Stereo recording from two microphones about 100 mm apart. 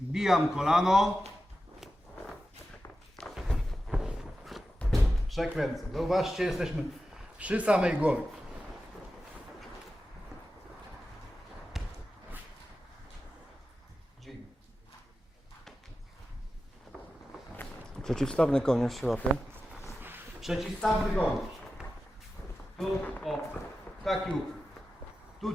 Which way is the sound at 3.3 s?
Centre (ahead or behind).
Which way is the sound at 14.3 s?
Centre (ahead or behind).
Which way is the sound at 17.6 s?
5° left (ahead or behind).